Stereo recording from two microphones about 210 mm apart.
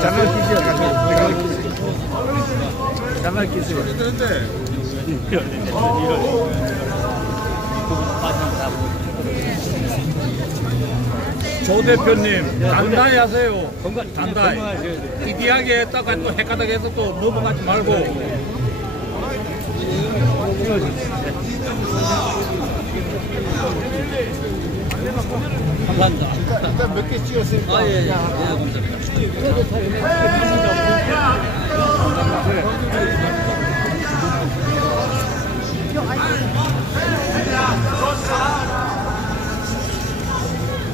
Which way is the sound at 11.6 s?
60° right (ahead or behind).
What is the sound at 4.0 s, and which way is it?
Speech, 60° right (ahead or behind).